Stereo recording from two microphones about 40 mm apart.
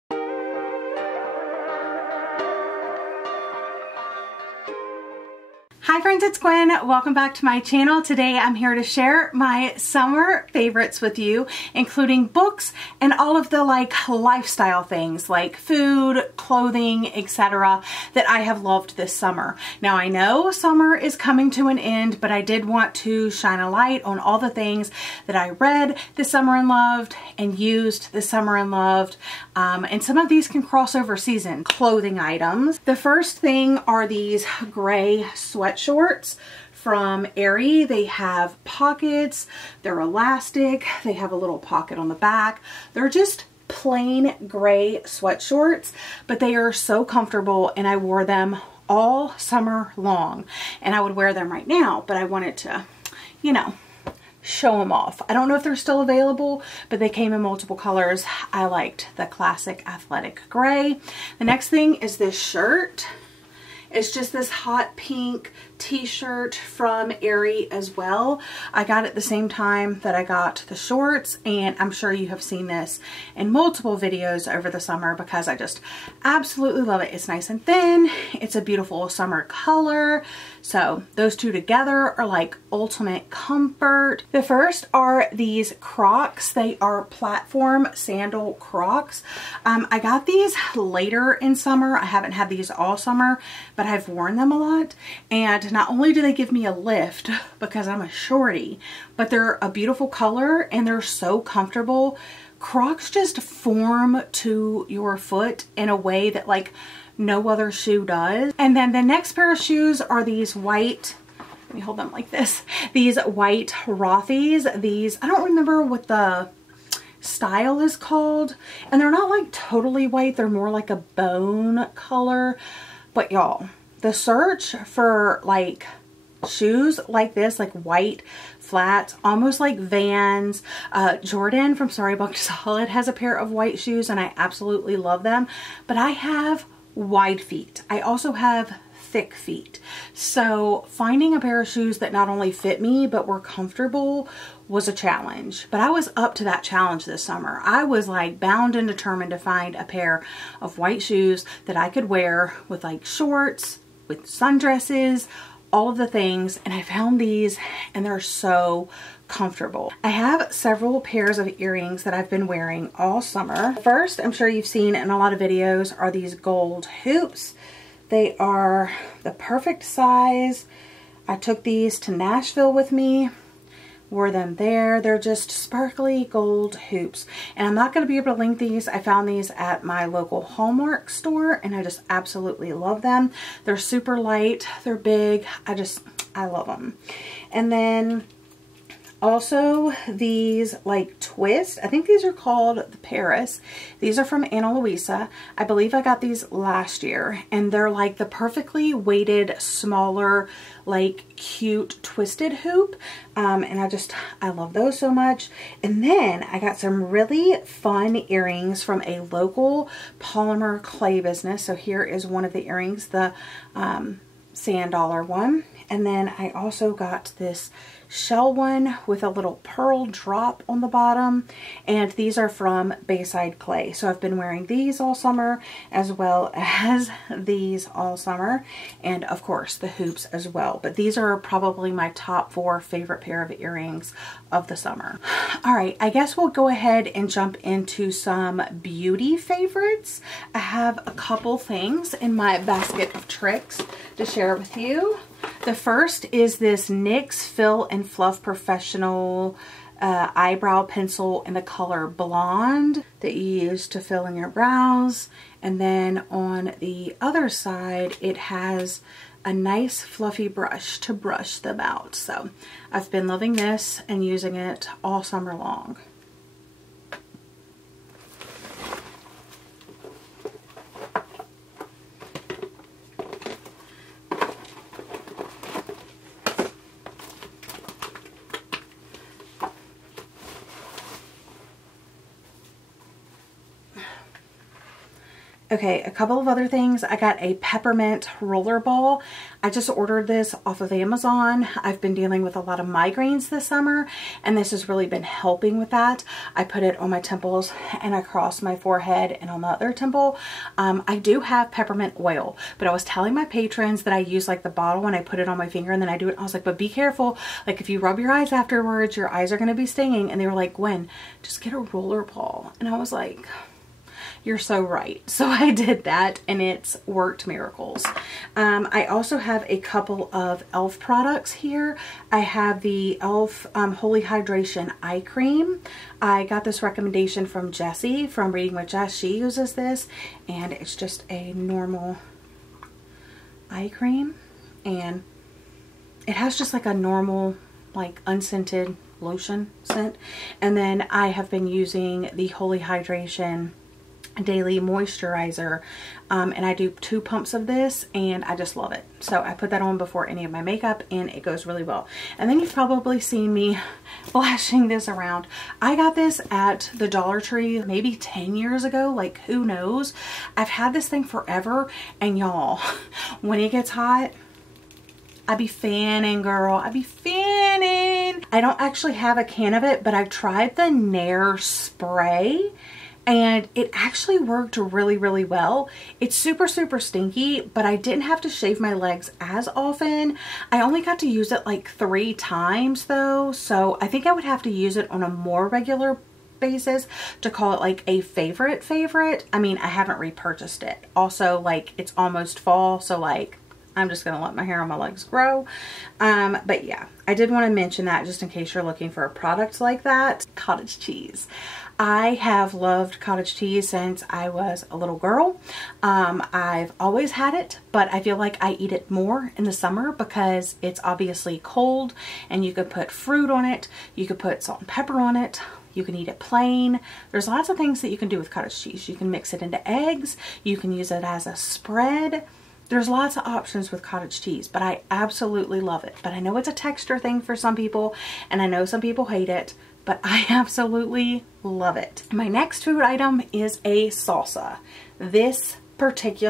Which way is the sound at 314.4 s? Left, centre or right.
Centre.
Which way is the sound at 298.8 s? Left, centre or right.
Centre.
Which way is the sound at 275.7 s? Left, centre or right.
Centre.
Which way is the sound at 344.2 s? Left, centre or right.
Centre.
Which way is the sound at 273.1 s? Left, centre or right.
Centre.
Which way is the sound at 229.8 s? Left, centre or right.
Centre.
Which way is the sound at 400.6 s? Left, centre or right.
Centre.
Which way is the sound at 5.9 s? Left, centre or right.
Centre.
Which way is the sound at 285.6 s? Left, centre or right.
Centre.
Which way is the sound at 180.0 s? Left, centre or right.
Centre.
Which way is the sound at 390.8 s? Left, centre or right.
Centre.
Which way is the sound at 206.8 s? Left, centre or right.
Centre.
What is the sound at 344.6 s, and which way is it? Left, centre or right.
Speech, centre.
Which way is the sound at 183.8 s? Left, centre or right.
Centre.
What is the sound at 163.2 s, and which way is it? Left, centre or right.
Speech, centre.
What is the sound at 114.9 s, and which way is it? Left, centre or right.
Speech, centre.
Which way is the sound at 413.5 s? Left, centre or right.
Centre.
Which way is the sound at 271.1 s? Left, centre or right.
Centre.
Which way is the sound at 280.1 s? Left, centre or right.
Centre.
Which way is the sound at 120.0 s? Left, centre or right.
Centre.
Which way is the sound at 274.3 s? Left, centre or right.
Centre.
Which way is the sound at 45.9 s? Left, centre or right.
Centre.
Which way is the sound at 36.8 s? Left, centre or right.
Centre.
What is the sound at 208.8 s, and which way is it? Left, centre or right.
Speech, centre.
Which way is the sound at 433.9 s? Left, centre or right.
Centre.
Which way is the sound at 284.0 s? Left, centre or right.
Left.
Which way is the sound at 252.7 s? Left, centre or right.
Centre.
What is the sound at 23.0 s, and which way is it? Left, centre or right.
Speech, centre.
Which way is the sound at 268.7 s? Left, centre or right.
Right.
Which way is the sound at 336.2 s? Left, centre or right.
Centre.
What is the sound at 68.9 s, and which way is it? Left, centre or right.
Speech, centre.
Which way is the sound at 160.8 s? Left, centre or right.
Centre.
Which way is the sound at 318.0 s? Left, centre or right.
Right.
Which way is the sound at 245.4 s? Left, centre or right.
Centre.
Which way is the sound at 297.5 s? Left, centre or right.
Centre.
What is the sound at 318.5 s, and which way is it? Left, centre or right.
Speech, centre.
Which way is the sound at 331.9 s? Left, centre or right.
Centre.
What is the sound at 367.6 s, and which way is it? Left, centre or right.
Speech, centre.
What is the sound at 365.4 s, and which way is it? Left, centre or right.
Speech, centre.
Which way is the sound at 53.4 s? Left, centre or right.
Centre.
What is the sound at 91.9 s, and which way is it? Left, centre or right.
Speech, centre.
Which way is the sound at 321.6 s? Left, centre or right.
Centre.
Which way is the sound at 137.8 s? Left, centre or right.
Centre.